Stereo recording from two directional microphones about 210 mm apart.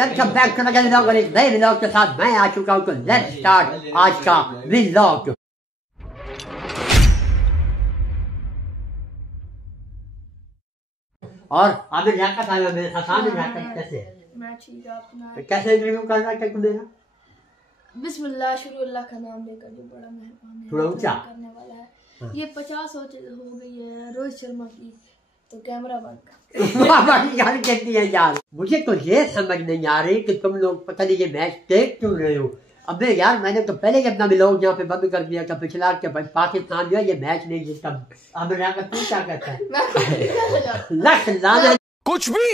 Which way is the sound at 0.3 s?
5° left (ahead or behind).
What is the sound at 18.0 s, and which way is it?
A woman's voice, 25° left (ahead or behind).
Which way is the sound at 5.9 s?
Centre (ahead or behind).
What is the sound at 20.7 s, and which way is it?
Speech, 15° left (ahead or behind).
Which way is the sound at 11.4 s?
5° left (ahead or behind).